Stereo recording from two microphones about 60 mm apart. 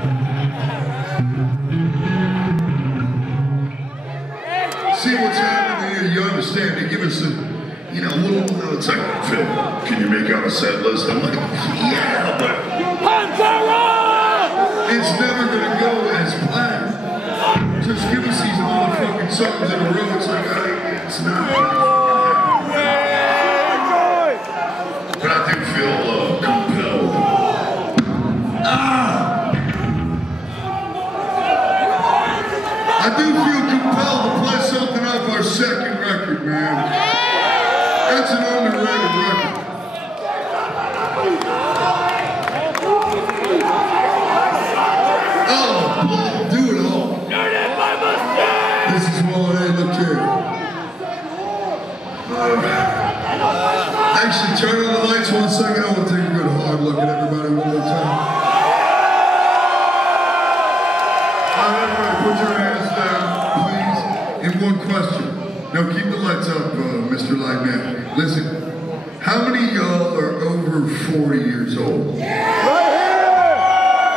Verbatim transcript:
See what's happening, you understand, they give us a, you know, a little, uh, it's like, Phil, can you make out a set list? I'm like, yeah, but it's never gonna go as planned. Just give us these motherfucking songs in a row, it's like, I, it's not. But I do feel uh, compelled. Ah! I do feel compelled to play something off our second record, man. That's an underrated record. Oh, boy, do it all. This is what I look here. Uh, actually, turn on the lights one second. I want to take a good hard look at everybody one more time. All right, everybody, put your hands down, please. And one question. Now, keep the lights up, uh, Mister Lightman. Listen, how many of y'all are over forty years old?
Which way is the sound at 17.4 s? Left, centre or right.
Centre.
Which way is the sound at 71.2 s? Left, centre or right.
Centre.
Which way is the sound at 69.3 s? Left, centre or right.
Centre.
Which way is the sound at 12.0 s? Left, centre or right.
Centre.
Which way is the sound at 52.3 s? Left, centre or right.
Centre.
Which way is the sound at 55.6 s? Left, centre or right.
Centre.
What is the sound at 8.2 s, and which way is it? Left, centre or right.
A man's voice, centre.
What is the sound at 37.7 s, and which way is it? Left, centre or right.
A man's voice, centre.